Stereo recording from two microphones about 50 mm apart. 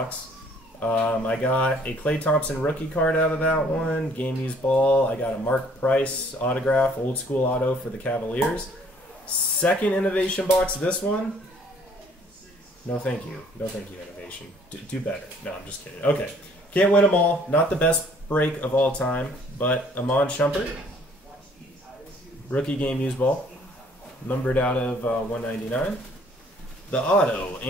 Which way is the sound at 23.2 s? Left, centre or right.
Left.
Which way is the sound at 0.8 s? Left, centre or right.
Left.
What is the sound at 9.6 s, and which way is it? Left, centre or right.
Speech, left.